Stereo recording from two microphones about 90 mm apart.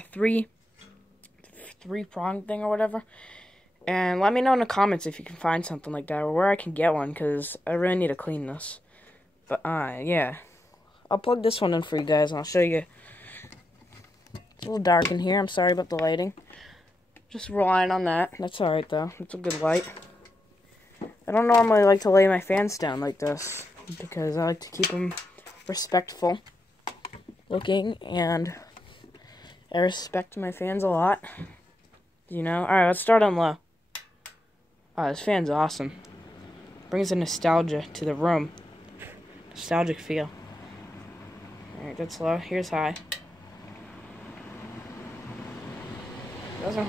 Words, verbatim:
three, three prong thing or whatever. And let me know in the comments if you can find something like that or where I can get one, because I really need to clean this. But, uh, yeah. I'll plug this one in for you guys and I'll show you. It's a little dark in here. I'm sorry about the lighting. Just relying on that. That's alright, though. It's a good light. I don't normally like to lay my fans down like this, because I like to keep them respectful looking, and I respect my fans a lot. You know? Alright, let's start on low. Oh, this fan's awesome. Brings a nostalgia to the room. Nostalgic feel. Alright, that's low. Here's high. Doesn't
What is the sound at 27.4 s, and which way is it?
Speech, 65° left (ahead or behind).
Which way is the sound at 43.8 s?
10° left (ahead or behind).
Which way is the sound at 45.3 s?
20° left (ahead or behind).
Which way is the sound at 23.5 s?
25° left (ahead or behind).